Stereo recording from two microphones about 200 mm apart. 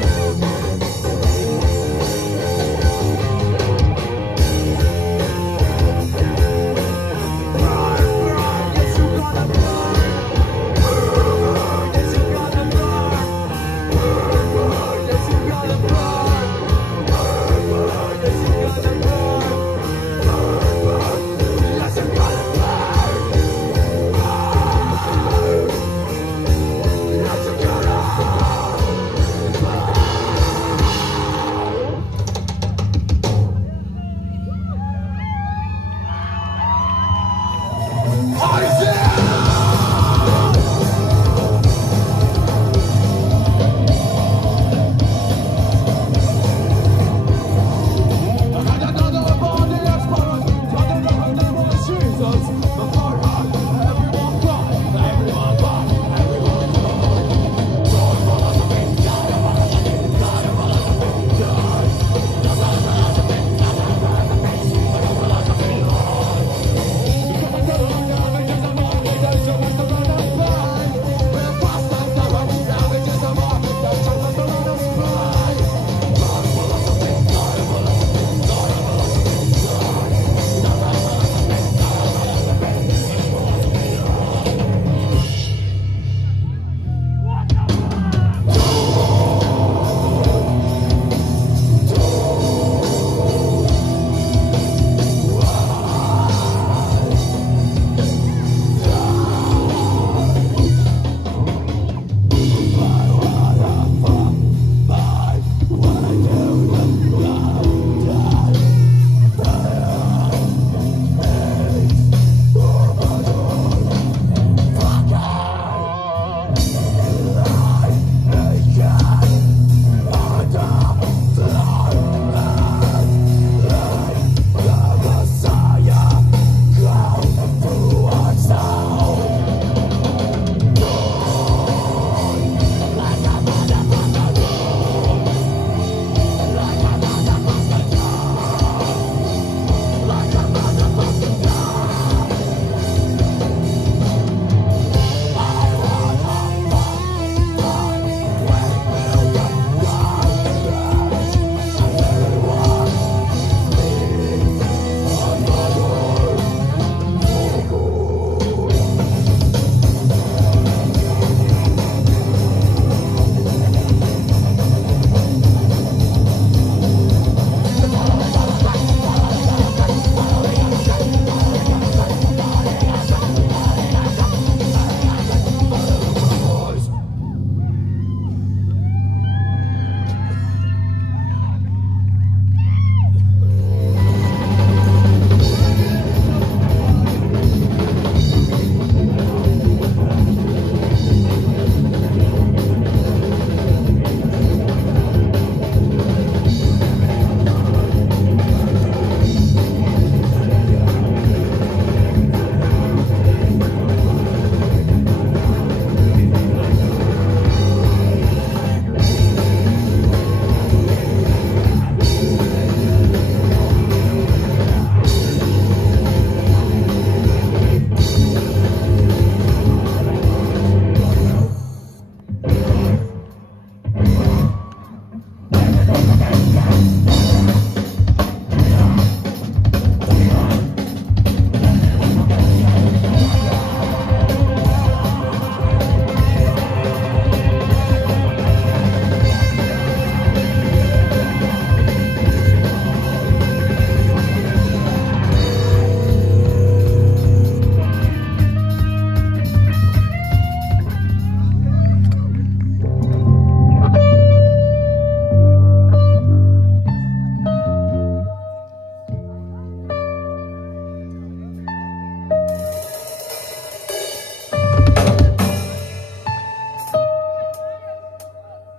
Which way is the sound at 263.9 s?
10° left (ahead or behind).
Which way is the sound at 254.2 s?
35° left (ahead or behind).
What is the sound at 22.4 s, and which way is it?
Music, 15° right (ahead or behind).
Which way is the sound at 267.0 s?
25° left (ahead or behind).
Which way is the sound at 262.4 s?
25° left (ahead or behind).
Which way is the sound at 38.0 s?
15° right (ahead or behind).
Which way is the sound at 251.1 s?
45° right (ahead or behind).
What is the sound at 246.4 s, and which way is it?
Music, 15° right (ahead or behind).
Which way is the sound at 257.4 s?
25° left (ahead or behind).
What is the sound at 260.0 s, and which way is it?
Music, 30° left (ahead or behind).